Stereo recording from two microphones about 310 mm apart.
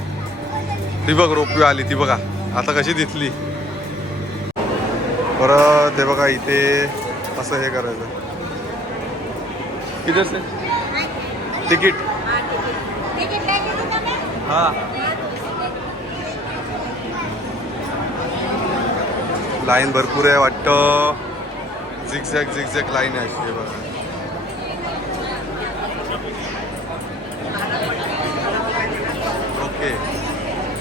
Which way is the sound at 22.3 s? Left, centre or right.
Centre.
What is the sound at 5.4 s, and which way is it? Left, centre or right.
Speech, centre.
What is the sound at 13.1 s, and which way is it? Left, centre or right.
Chatter, right.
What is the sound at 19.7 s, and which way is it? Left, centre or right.
Speech, centre.